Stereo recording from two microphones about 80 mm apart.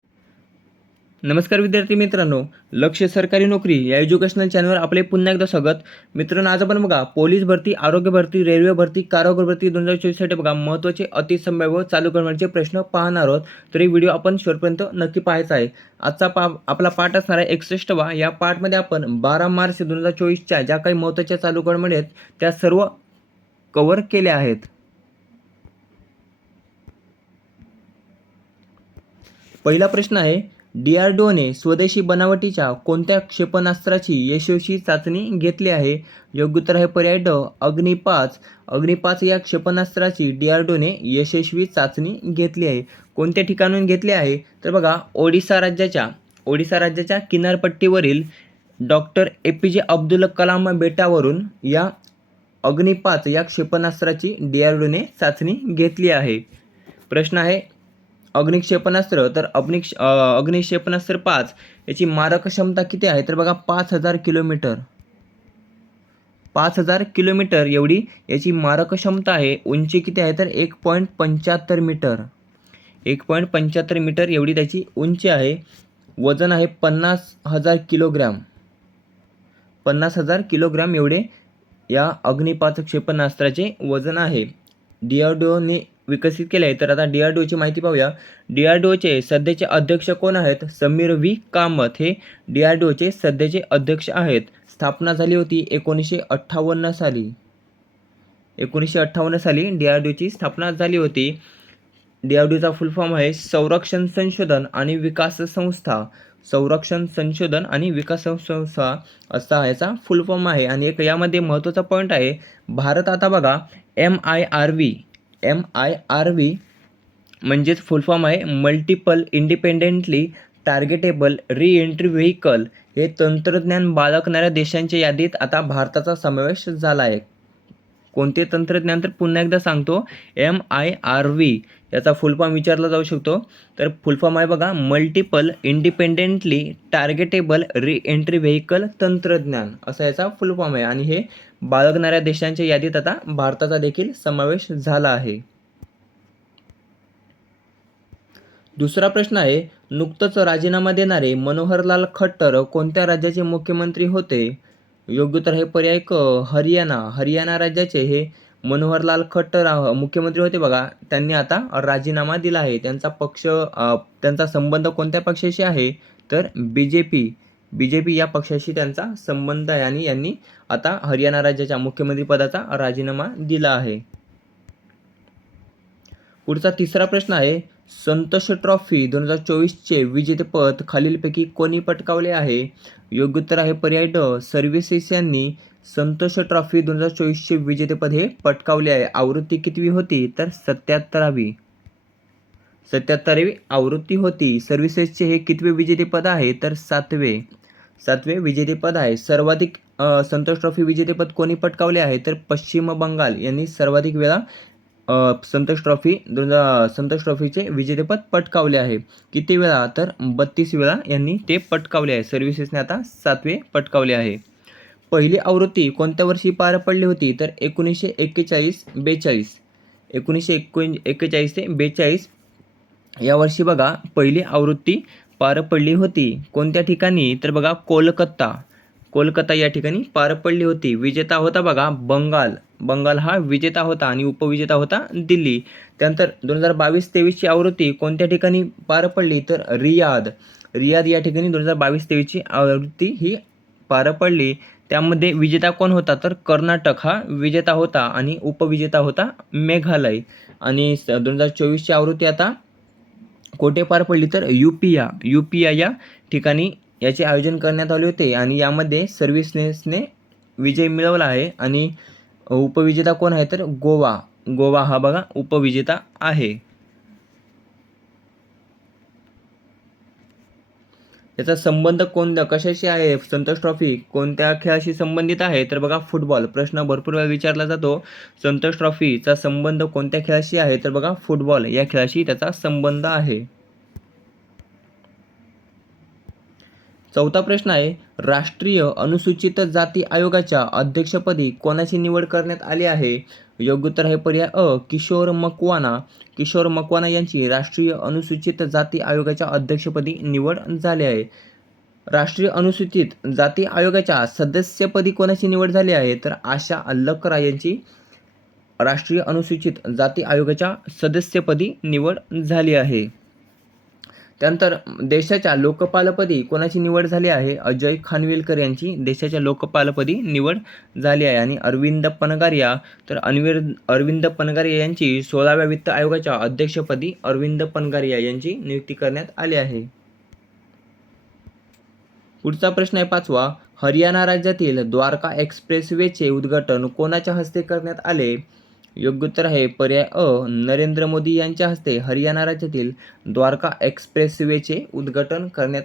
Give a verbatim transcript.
नमस्कार विद्यार्थी मित्रांनो, लक्ष्य सरकारी नोकरी या एज्युकेशनल चॅनलवर आपले पुन्हा एकदा स्वागत. मित्रांनो, आज आपण बघा पोलीस भरती, आरोग्य भरती, रेल्वे भरती, कारागृह भरती दोन हजार चोवीससाठी बघा महत्त्वाचे अतिसंभाव्य चालू करण्याचे प्रश्न पाहणार आहोत. तर ही व्हिडिओ आपण शेवटपर्यंत नक्की पाहायचा आहे. आजचा पा आपला पाठ असणार आहे एकसष्टवा. या पाठमध्ये आपण बारा मार्च दोन हजार चोवीसच्या ज्या काही महत्त्वाच्या चालू घडामोडी आहेत त्या सर्व कव्हर केल्या आहेत. पहिला प्रश्न आहे, डीआरडीओने स्वदेशी बनावटीच्या कोणत्या क्षेपणास्त्राची यशस्वी चाचणी घेतली आहे? योग्य उत्तर आहे पर्याय ड, अग्नि पाच. अग्नि पाच या क्षेपणास्त्राची डीआरडीओने यशस्वी चाचणी घेतली आहे. कोणत्या ठिकाणून घेतली आहे? तर बघा ओडिसा राज्याच्या ओडिसा राज्याच्या किनारपट्टीवरील डॉक्टर ए पी जे अब्दुल कलाम बेटावरून या अग्नि पाच या क्षेपणास्त्राची डीआरडीओने चाचणी घेतली आहे. प्रश्न आहे अग्नि क्षेपणास्त्र. तर अग्नि अग्नि क्षेपणास्त्र पाच याची मारक क्षमता किती आहे? तर बघा पाच हजार किलोमीटर पाच हजार किलोमीटर एवढी याची मारक क्षमता आहे. उंची किती आहे? तर एक पॉईंट पंच्याहत्तर मीटर एक पॉईंट पंच्याहत्तर मीटर एवढी त्याची उंची आहे. वजन आहे पन्नास हजार किलोग्रॅम पन्नास हजार किलोग्रॅम एवढे या अग्नि पाच क्षेपणास्त्राचे वजन आहे. डीआरडीओने विकसित केले आहे. तर आता डीआरडीओची माहिती पाहूया. डीआरडीओचे सध्याचे अध्यक्ष कोण आहेत? समीर व्ही कामत हे डीआरडीओचे सध्याचे अध्यक्ष आहेत. स्थापना झाली होती एकोणीसशे अठ्ठावन्न साली एकोणीसशे अठ्ठावन्न साली डीआरडीओची स्थापना झाली होती. डीआरडीओचा फुल फॉर्म आहे संरक्षण संशोधन आणि विकास संस्था संरक्षण संशोधन आणि विकास संस्था असा याचा फुल फॉर्म आहे. आणि एक यामध्ये महत्त्वाचा पॉईंट आहे, भारत आता बघा M I R V M I R V म्हणजेच फुल फॉर्म आहे multiple independently टार्गेटेबल re entry vehicle हे तंत्रज्ञान बाळगणाऱ्या देशांच्या यादीत आता भारताचा समावेश झाला आहे. कोणते तंत्रज्ञान? तर पुन्हा एकदा सांगतो, एम आय आर व्ही याचा फुल फॉर्म विचारला जाऊ शकतो. तर फुल फॉर्म आहे बघा multiple independently टार्गेटेबल re entry vehicle तंत्रज्ञान असा याचा फुल फॉर्म आहे. आणि हे बाळगणाऱ्या देशांच्या यादीत आता भारताचा देखील समावेश झाला आहे. दुसरा प्रश्न आहे, नुकतंच राजीनामा देणारे मनोहरलाल खट्टर कोणत्या राज्याचे मुख्यमंत्री होते? योग्य उत्तर आहे पर्याय क, हरियाणा हरियाणा राज्याचे हे मनोहरलाल खट्टर मुख्यमंत्री होते. बघा त्यांनी आता राजीनामा दिला आहे. त्यांचा पक्ष त्यांचा संबंध कोणत्या पक्षाशी आहे? तर B J P B J P या पक्षाशी त्यांचा संबंध आहे. आणि यांनी आता हरियाणा राज्याच्या मुख्यमंत्री पदाचा राजीनामा दिला आहे. पुढचा तिसरा प्रश्न आहे, संतोष ट्रॉफी दोन हजार चोवीसचे विजेतेपद खालीलपैकी कोणी पटकावले आहे? योग्य उत्तर आहे पर्याय ड, सर्व्हिसेस यांनी संतोष ट्रॉफी दोन हजार चोवीसचे विजेतेपद हे पटकावले आहे. आवृत्ती कितवी होती? तर सत्याहत्तरावी सत्याहत्तरावी आवृत्ती होती. सर्व्हिसेसचे हे कितवे विजेतेपद आहे तर सातवे सातवे विजेतेपद आहे. सर्वाधिक संतोष ट्रॉफी विजेतेपद कोणी पटकावले आहे तर पश्चिम बंगाल यांनी सर्वाधिक वेळा संतोष ट्रॉफी संतोष ट्रॉफीचे विजेतेपद पटकावले आहे. किती वेळा तर बत्तीस वेळा यांनी ते पटकावले आहे. सर्व्हिसेसने आता सातवे पटकावले आहे. पहिली आवृत्ती कोणत्या वर्षी पार पडली होती तर एकोणीसशे एक्केचाळीस बेचाळीस एकोणीसशे एकोण एक्केचाळीस ते बेचाळीस या वर्षी बघा पहिली आवृत्ती पार पडली होती. कोणत्या ठिकाणी तर बघा कोलकाता कोलकाता या ठिकाणी पार पडली होती. विजेता होता बघा बंगाल बंगाल हा विजेता होता आणि उपविजेता होता दिल्ली. त्यानंतर दोन हजार बावीस तेवीसची आवृत्ती कोणत्या ठिकाणी पार पडली तर रियाद रियाद या ठिकाणी दोन हजार बावीस तेवीसची आवृत्ती ही पार पडली. त्यामध्ये विजेता कोण होता तर कर्नाटक हा विजेता होता आणि उपविजेता होता मेघालय. आणि दोन हजार चोवीसची आवृत्ती आता कोठे पार पडली तर युपिया युपिया या ठिकाणी याचे आयोजन करण्यात आले होते आणि यामध्ये सर्व्हिसेसने विजय मिळवला आहे आणि उपविजेता कोण आहे तर गोवा गोवा हा बघा उपविजेता आहे. याचा संबंध कोण कशाशी आहे संतोष ट्रॉफी कोणत्या खेळाशी संबंधित आहे तर बघा फुटबॉल. प्रश्न भरपूर वेळा विचारला जातो. संतोष ट्रॉफीचा संबंध कोणत्या खेळाशी आहे तर बघा फुटबॉल या खेळाशी त्याचा संबंध आहे. चौथा प्रश्न आहे राष्ट्रीय अनुसूचित जाती आयोगाच्या अध्यक्षपदी कोणाची निवड करण्यात आली आहे. योग्य उत्तर आहे पर्याय अ किशोर मकवाना किशोर मकवाना यांची राष्ट्रीय अनुसूचित जाती आयोगाच्या अध्यक्षपदी निवड झाली आहे. राष्ट्रीय अनुसूचित जाती आयोगाच्या सदस्यपदी कोणाची निवड झाली आहे तर आशा लकरा यांची राष्ट्रीय अनुसूचित जाती आयोगाच्या सदस्यपदी निवड झाली आहे. त्यानंतर देशाच्या लोकपालपदी कोणाची निवड झाली आहे अजय खानविलकर यांची देशाच्या लोकपालपदी निवड झाली आहे. आणि अरविंद पनगारिया तर अनवीर अरविंद पनगारिया यांची सोळाव्या वित्त आयोगाच्या अध्यक्षपदी अरविंद पनगारिया यांची नियुक्ती करण्यात आली आहे. पुढचा प्रश्न आहे पाचवा हरियाणा राज्यातील द्वारका एक्सप्रेसवेचे उद्घाटन कोणाच्या हस्ते करण्यात आले. योग्य उत्तर आहे पर्याय अ नरेंद्र मोदी यांच्या हस्ते हरियाणा राज्यातील द्वारका एक्सप्रेसवेचे उद्घाटन करण्यात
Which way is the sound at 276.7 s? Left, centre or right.
Right.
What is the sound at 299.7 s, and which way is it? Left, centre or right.
Speech, right.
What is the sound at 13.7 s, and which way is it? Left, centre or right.
Speech, centre.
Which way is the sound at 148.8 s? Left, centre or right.
Right.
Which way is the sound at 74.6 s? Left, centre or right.
Right.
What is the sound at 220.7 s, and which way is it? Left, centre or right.
Speech, right.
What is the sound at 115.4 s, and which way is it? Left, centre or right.
Speech, right.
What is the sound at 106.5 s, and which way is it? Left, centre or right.
Speech, right.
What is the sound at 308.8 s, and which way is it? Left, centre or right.
Speech, right.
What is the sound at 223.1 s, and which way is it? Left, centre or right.
Speech, right.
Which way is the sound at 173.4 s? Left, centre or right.
Right.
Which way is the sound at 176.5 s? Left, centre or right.
Right.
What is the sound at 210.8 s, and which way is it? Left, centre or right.
Speech, right.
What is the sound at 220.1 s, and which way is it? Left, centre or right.
Speech, right.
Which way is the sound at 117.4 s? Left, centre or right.
Centre.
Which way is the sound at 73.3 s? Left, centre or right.
Centre.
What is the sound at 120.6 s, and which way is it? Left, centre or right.
Speech, right.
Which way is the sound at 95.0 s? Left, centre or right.
Right.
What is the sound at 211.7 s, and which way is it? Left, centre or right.
Speech, centre.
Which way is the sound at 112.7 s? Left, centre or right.
Right.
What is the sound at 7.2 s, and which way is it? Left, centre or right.
Speech, right.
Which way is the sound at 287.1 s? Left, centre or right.
Right.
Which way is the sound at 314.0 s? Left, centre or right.
Right.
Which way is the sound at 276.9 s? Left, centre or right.
Centre.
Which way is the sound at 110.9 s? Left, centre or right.
Right.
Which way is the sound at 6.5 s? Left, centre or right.
Right.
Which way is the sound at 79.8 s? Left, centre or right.
Right.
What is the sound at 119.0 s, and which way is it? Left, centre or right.
Speech, right.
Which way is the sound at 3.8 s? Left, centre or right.
Right.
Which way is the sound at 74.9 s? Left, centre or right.
Right.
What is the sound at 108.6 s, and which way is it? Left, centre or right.
Speech, right.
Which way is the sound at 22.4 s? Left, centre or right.
Right.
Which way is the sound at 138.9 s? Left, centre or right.
Right.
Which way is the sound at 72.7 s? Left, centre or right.
Right.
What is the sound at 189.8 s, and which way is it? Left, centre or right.
Speech, right.